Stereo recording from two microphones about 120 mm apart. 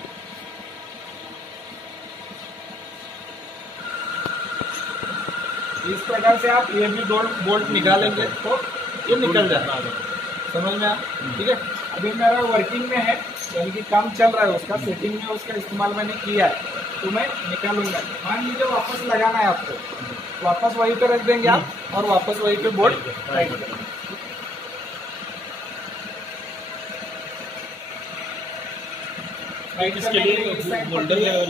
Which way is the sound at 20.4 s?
15° right (ahead or behind).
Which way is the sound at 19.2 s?
5° right (ahead or behind).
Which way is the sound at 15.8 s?
15° right (ahead or behind).